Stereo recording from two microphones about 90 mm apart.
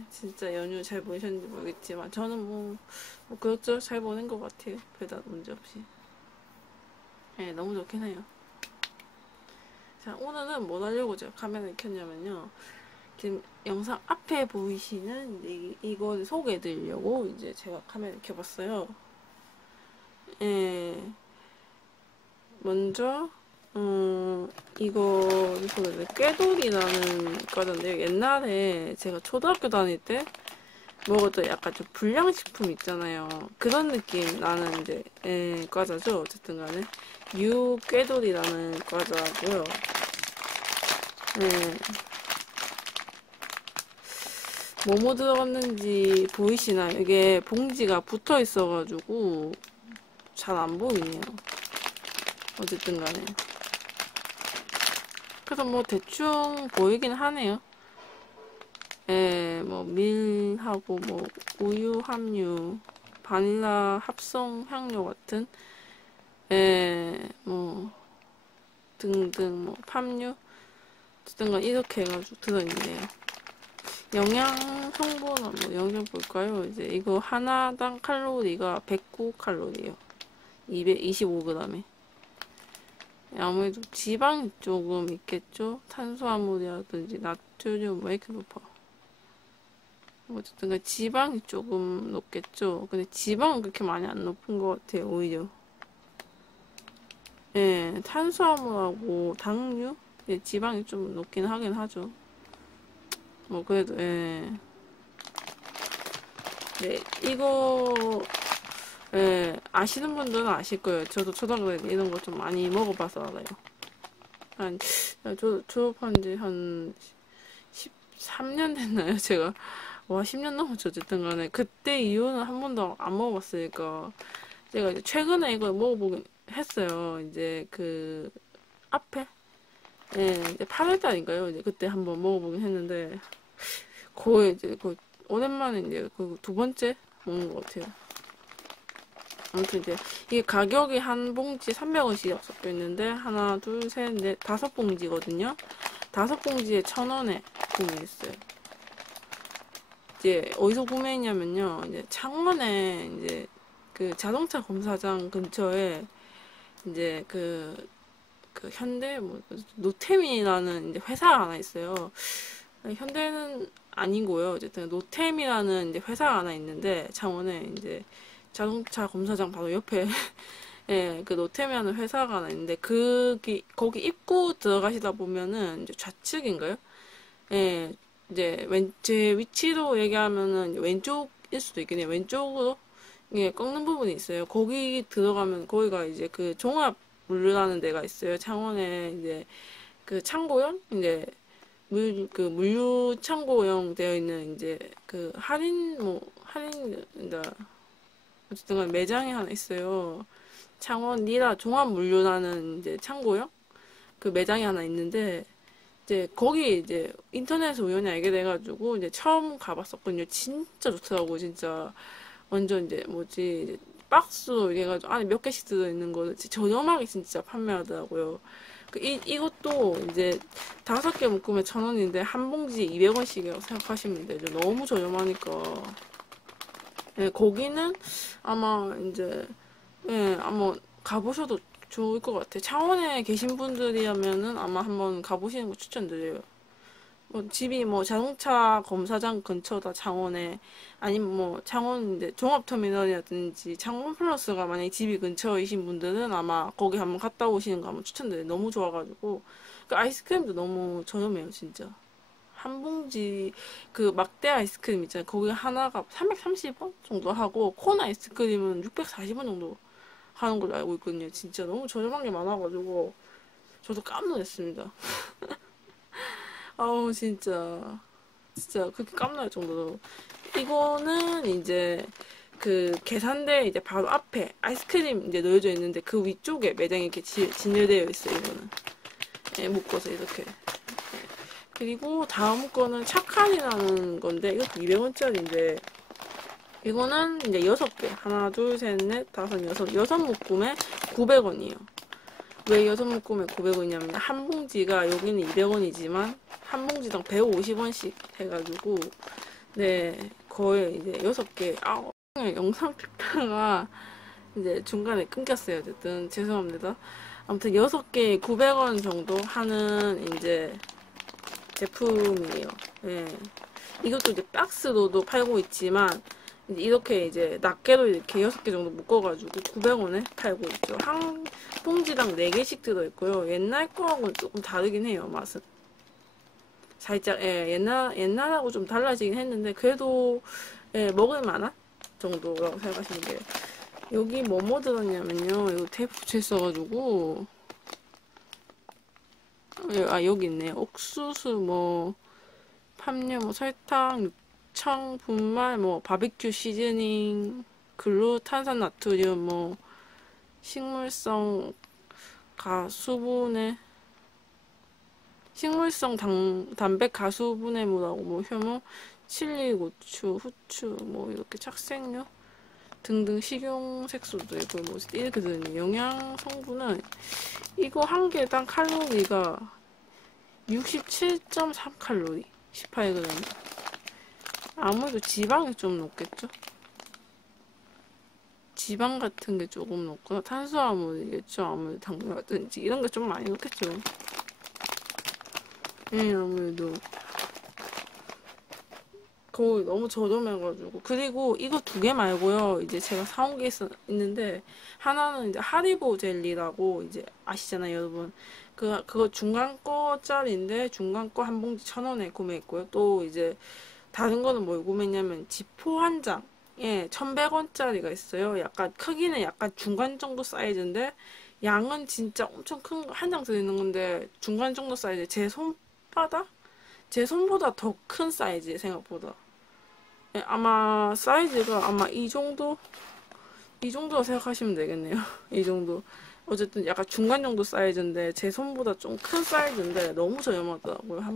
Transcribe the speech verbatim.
진짜 연휴 잘 보내셨는지 모르겠지만 저는 뭐, 뭐 그것저것 잘 보낸 것 같아요. 별다른 문제 없이. 네, 너무 좋긴 해요. 자, 오늘은 뭘 하려고 제가 카메라를 켰냐면요. 지금 영상 앞에 보이시는 이, 이걸 소개해드리려고 이제 제가 카메라를 켜봤어요. 예. 먼저, 어, 이거, 소개해드릴게요. 꾀돌이라는 거던데요. 옛날에 제가 초등학교 다닐 때 먹었던 약간 좀 불량식품 있잖아요. 그런 느낌 나는 이제, 예, 과자죠. 어쨌든 간에. 유 꾀돌이라는 과자고요. 예. 뭐뭐 들어갔는지 보이시나요? 이게 봉지가 붙어 있어가지고 잘 안 보이네요. 어쨌든 간에. 그래서 뭐 대충 보이긴 하네요. 예, 뭐 밀하고 뭐 우유 함유, 바닐라 합성 향료 같은, 예, 뭐 등등 뭐 팜유, 어쨌든 간 이렇게 해가지고 들어있네요. 영양 성분, 뭐 영양 볼까요? 이제 이거 하나당 칼로리가 백구 칼로리예요. 이백이십오 그램에. 아무래도 지방이 조금 있겠죠? 탄수화물이라든지 나트륨 왜 이렇게 높아? 어쨌든 지방이 조금 높겠죠? 근데 지방은 그렇게 많이 안 높은 것 같아요, 오히려. 예, 탄수화물하고 당류? 예, 지방이 좀 높긴 하긴 하죠. 뭐, 그래도, 예. 네, 이거, 예, 아시는 분들은 아실 거예요. 저도 초등학교 때 이런 거 좀 많이 먹어봐서 알아요. 한, 저, 졸업한 지 한 십삼 년 됐나요, 제가? 와, 십 년 넘었죠, 어쨌든 간에. 그때 이후는 한 번도 안 먹어봤으니까. 제가 이제 최근에 이걸 먹어보긴 했어요. 이제 그, 앞에? 예, 이제 팔월달인가요? 이제 그때 한번 먹어보긴 했는데, 거의 이제, 거의 오랜만에 이제 그 두 번째 먹는 것 같아요. 아무튼 이제, 이게 가격이 한 봉지 삼백 원씩 섞여 있는데, 하나, 둘, 셋, 넷, 다섯 봉지거든요? 다섯 봉지에 천 원에 구매했어요. 이제, 어디서 구매했냐면요, 이제 창원에, 이제, 그 자동차 검사장 근처에, 이제 그, 그 현대 뭐 노템이라는 이제 회사가 하나 있어요. 현대는 아니고요. 어쨌든 노템이라는 이제 회사가 하나 있는데 창원에 이제 자동차 검사장 바로 옆에 예, 그 노템이라는 회사가 하나 있는데 그기 거기 입구 들어가시다 보면은 이제 좌측인가요? 예, 이제 왼 제 위치로 얘기하면은 왼쪽일 수도 있겠네요. 왼쪽으로 예, 꺾는 부분이 있어요. 거기 들어가면 거기가 이제 그 종합 물류라는 데가 있어요. 창원에 이제 그 창고형 이제 물 그 물류 창고형 되어 있는 이제 그 할인 뭐 할인 그러니까 어쨌든 매장이 하나 있어요. 창원 니라 종합 물류라는 이제 창고형 그 매장이 하나 있는데 이제 거기 이제 인터넷에서 우연히 알게 돼가지고 이제 처음 가봤었거든요. 진짜 좋더라고 진짜 완전 이제 뭐지 이제 박스로 이렇게 해가지고 안에 몇 개씩 들어있는 거를 저렴하게 진짜 판매하더라고요. 그 이, 이것도 이제 다섯 개 묶으면 천 원인데 한 봉지에 이백 원씩이라고 생각하시면 되죠. 너무 저렴하니까. 예, 거기는 아마 이제 예, 아마 가보셔도 좋을 것 같아요. 창원에 계신 분들이라면은 아마 한번 가보시는 거 추천드려요. 뭐 집이 뭐 자동차 검사장 근처다 창원에, 아니면 뭐 창원 이제 종합터미널이라든지 창원 플러스가 만약에 집이 근처이신 분들은 아마 거기 한번 갔다 오시는 거 한번 추천드려요. 너무 좋아가지고 그 아이스크림도 너무 저렴해요 진짜. 한 봉지 그 막대 아이스크림 있잖아요. 거기 하나가 삼백삼십 원 정도 하고 콘 아이스크림은 육백사십 원 정도 하는 걸로 알고 있거든요. 진짜 너무 저렴한 게 많아가지고 저도 깜놀했습니다. 아우 진짜 진짜 그렇게 깜놀할 정도로. 이거는 이제 그 계산대 이제 바로 앞에 아이스크림 이제 놓여져 있는데 그 위쪽에 매장이 이렇게 지, 진열되어 있어요. 이거는 예, 묶어서 이렇게. 예. 그리고 다음 거는 착한이라는 건데 이것도 이백 원짜리인데 이거는 이제 여섯 개. 하나, 둘, 셋, 넷, 다섯, 여섯. 여섯 묶음에 구백 원이에요. 왜 여섯 묶음에 구백 원이냐면 한 봉지가 여기는 이백 원이지만 한 봉지당 백오십 원씩 해가지고 네 거의 이제 여섯 개. 아 영상 찍다가 이제 중간에 끊겼어요. 어쨌든 죄송합니다. 아무튼 여섯 개에 구백 원 정도 하는 이제 제품이에요. 네. 이것도 이제 박스로도 팔고 있지만 이제 이렇게 이제 낱개로 이렇게 여섯 개 정도 묶어가지고 구백 원에 팔고 있죠. 한 봉지당 네 개씩 들어있고요. 옛날 거하고는 조금 다르긴 해요, 맛은. 살짝, 예, 옛날, 옛날하고 좀 달라지긴 했는데, 그래도, 예, 먹을 만한 정도라고 생각하시면 돼요. 여기 뭐 뭐 들었냐면요. 이거 테이프 붙여있어가지고, 아, 여기 있네요. 옥수수, 뭐, 팜유, 뭐, 설탕, 청, 분말, 뭐 바비큐 시즈닝, 글루, 탄산 나트륨, 뭐 식물성 가수분해, 식물성 당, 단백 가수분해물하고 뭐 효모, 칠리, 고추, 후추, 뭐 이렇게 착색료 등등 식용 색소도 있고 뭐 이렇게 들어있는 영양 성분은 이거 한 개당 칼로리가 육십칠 점 삼 칼로리, 십팔 그램. 아무래도 지방이 좀 높겠죠? 지방 같은 게 조금 높거나 탄수화물이겠죠? 아무래도 당뇨라든지 이런 게 좀 많이 높겠죠? 예, 아무래도 거의 너무 저렴해가지고. 그리고 이거 두 개 말고요. 이제 제가 사온 게 있, 있는데 하나는 이제 하리보 젤리라고 이제 아시잖아요, 여러분. 그, 그거 중간 거짜리인데 중간 거 한 봉지 천 원에 구매했고요. 또 이제 다른 거는 뭘 구매했냐면 지포 한 장에 천백 원짜리가 있어요. 약간 크기는 약간 중간 정도 사이즈인데 양은 진짜 엄청 큰 거 한 장 들어있는 건데 중간 정도 사이즈. 제 손바닥? 제 손보다 더 큰 사이즈 생각보다. 예, 아마 사이즈가 아마 이 정도? 이 정도 생각하시면 되겠네요. 이 정도. 어쨌든 약간 중간 정도 사이즈인데 제 손보다 좀 큰 사이즈인데 너무 저렴하더라고요.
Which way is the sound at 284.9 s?
20° left (ahead or behind).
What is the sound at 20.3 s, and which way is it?
Speech, 5° left (ahead or behind).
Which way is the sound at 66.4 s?
15° left (ahead or behind).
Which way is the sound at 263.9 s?
5° left (ahead or behind).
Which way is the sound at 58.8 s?
15° left (ahead or behind).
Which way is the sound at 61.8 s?
15° left (ahead or behind).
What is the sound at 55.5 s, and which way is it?
Speech, 15° left (ahead or behind).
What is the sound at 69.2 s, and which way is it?
Speech, 15° left (ahead or behind).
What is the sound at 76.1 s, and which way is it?
Speech, 10° left (ahead or behind).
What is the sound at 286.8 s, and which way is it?
Speech, 15° left (ahead or behind).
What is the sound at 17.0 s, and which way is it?
Speech, 60° right (ahead or behind).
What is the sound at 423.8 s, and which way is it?
Speech, 15° left (ahead or behind).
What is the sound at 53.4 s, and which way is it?
Crumpling, 5° left (ahead or behind).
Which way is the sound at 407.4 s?
5° left (ahead or behind).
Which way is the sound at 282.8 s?
10° left (ahead or behind).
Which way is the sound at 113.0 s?
15° left (ahead or behind).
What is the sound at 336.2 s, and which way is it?
A woman's voice, centre (ahead or behind).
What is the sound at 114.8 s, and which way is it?
A woman's voice, 25° left (ahead or behind).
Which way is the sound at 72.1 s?
20° left (ahead or behind).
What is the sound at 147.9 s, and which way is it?
Speech, 30° left (ahead or behind).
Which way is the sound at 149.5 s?
15° left (ahead or behind).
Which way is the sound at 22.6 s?
15° left (ahead or behind).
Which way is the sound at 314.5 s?
10° left (ahead or behind).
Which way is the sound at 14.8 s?
25° left (ahead or behind).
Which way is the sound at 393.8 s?
20° left (ahead or behind).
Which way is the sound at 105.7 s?
5° left (ahead or behind).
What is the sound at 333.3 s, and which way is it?
A woman's voice, 10° left (ahead or behind).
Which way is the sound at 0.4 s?
Centre (ahead or behind).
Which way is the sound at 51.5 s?
20° left (ahead or behind).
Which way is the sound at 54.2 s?
25° left (ahead or behind).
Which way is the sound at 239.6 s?
10° right (ahead or behind).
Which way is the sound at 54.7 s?
15° left (ahead or behind).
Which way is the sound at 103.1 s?
15° left (ahead or behind).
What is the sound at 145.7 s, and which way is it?
Speech, 30° left (ahead or behind).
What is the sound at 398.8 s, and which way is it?
A woman's voice, 5° left (ahead or behind).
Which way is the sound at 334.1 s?
20° left (ahead or behind).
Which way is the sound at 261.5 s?
10° left (ahead or behind).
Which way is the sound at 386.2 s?
35° left (ahead or behind).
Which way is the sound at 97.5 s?
25° left (ahead or behind).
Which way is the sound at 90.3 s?
10° left (ahead or behind).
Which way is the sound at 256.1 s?
5° right (ahead or behind).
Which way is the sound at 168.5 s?
10° left (ahead or behind).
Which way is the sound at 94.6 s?
30° left (ahead or behind).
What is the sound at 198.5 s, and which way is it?
Speech, 5° left (ahead or behind).